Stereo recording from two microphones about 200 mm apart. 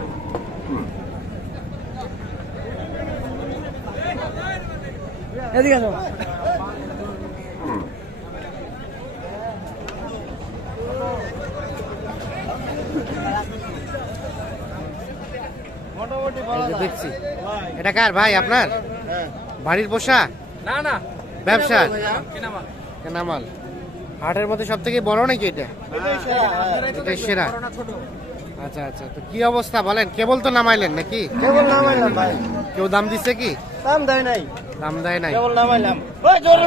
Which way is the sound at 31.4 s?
20° right (ahead or behind).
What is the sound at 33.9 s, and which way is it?
A man's voice, 15° right (ahead or behind).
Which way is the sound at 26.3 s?
30° right (ahead or behind).